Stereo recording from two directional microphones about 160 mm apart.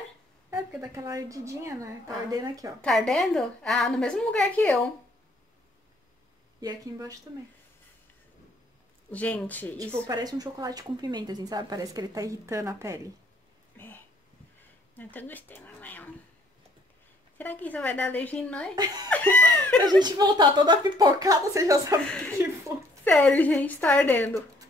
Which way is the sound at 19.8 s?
25° right (ahead or behind).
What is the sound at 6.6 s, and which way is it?
Speech, 25° right (ahead or behind).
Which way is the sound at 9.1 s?
10° left (ahead or behind).